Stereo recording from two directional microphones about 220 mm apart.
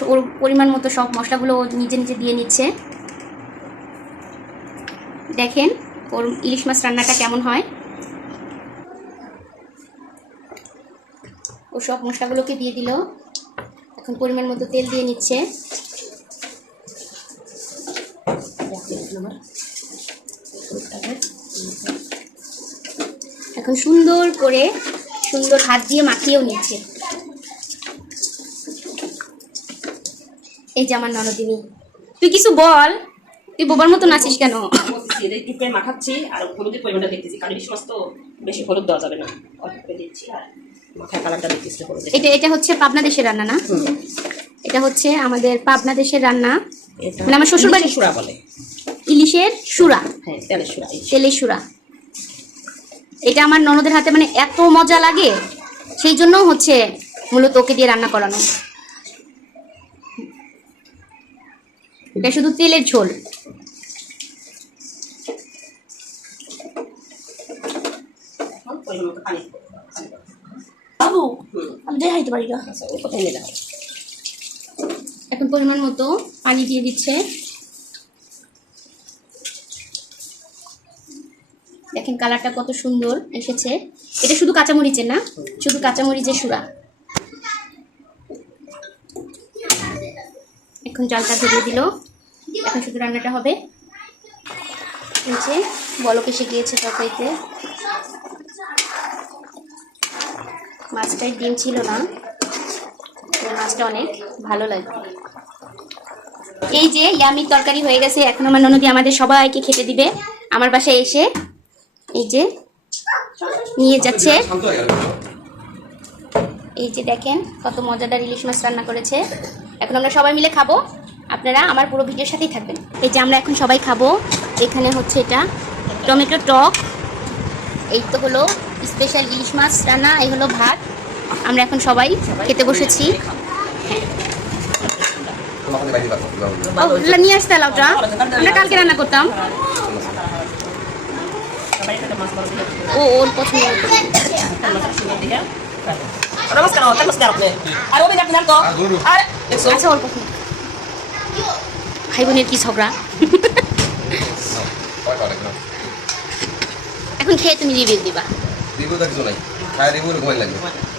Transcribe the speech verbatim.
ওর পরিমাণ মতো সব মশলাগুলো ও নিজে নিজে দিয়ে নিচ্ছে। দেখেন ওর ইলিশ মাছ রান্নাটা কেমন হয়। ও সব মশলাগুলোকে দিয়ে দিল। এখন পরিমাণ মতো তেল দিয়ে নিচ্ছে। এখন সুন্দর করে সুন্দর হাত দিয়ে মাখিয়েও নিচ্ছে। এই যে আমার ননদিনী, তুই কিছু বল, তুই বোবার মতো নাচিস কেন? মাখাচ্ছি আর হলুদের পরিমাণটা দেখতেছি, কারণ ইলিশ মাছ তো বেশি হলুদ দেওয়া যাবে না, অল্প দিচ্ছি আর মাথায় কালারটা দেখতেছি। এটা এটা হচ্ছে পাবনা দেশের রান্না না? এটা হচ্ছে আমাদের পাবনা দেশের রান্না, মানে আমার শ্বশুর বাড়ি সুরা বলে, ইলিশের সুরা। হ্যাঁ, তেলের সুরা, তেলের সুরা। এটা আমার ননদের হাতে মানে এত মজা লাগে, সেই জন্য হচ্ছে মূলত ওকে দিয়ে রান্না করানো। এটা শুধু তেলের ঝোল। বাবু আমি দেখাইতে পারি না, এখন পরিমাণ মতো পানি দিয়ে দিচ্ছে। দেখেন কালারটা কত সুন্দর এসেছে। এটা শুধু কাঁচামরিচের না, শুধু কাঁচামরিচের সুরা। এখন জালটা ধরিয়ে দিল। এখন শুধু রান্নাটা হবে। নিচে বলক এসে গিয়েছে তরকারিতে। মাছটায় ডিম ছিল না, মাছটা অনেক ভালো লাগবে। এই যে ইয়ামি তরকারি হয়ে গেছে। এখন আমার ননদি আমাদের সবাইকে খেতে দিবে। আমার বাসায় এসে এই যে নিয়ে যাচ্ছে। এই যে দেখেন কত মজাদার ইলিশ মাছ রান্না করেছে। এখন আমরা সবাই মিলে খাবো, আপনারা আমার পুরো ভিডিওর সাথেই থাকবেন। এই যে আমরা এখন সবাই খাবো। এখানে হচ্ছে এটা টমেটো টক, এই তো হলো স্পেশাল ইলিশ মাছ রান্না, এই হলো ভাত। আমরা এখন সবাই খেতে বসেছি। নিয়ে আসতে লাউটা আমরা কালকে রান্না করতাম। ও ওর পছন্দ। ভাই বোনের কি ঝগড়া। এখন খেয়ে তুমি রিভিউ দিবা। রিভিউ কিছু নাই, খায় রিভিউ ঘুমাই লাগবে।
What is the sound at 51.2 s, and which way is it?
A woman's voice, centre (ahead or behind).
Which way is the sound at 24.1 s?
5° right (ahead or behind).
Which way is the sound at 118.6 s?
15° right (ahead or behind).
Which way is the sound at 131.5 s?
5° right (ahead or behind).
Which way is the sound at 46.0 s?
5° right (ahead or behind).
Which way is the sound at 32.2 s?
Centre (ahead or behind).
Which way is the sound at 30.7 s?
10° right (ahead or behind).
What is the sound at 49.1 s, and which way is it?
A woman's voice, centre (ahead or behind).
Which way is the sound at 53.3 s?
Centre (ahead or behind).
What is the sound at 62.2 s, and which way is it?
A woman's voice, 5° right (ahead or behind).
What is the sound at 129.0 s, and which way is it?
A woman's voice, 15° right (ahead or behind).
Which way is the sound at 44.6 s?
Centre (ahead or behind).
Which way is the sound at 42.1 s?
Centre (ahead or behind).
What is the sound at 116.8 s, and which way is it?
A woman's voice, 20° right (ahead or behind).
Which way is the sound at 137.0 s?
5° left (ahead or behind).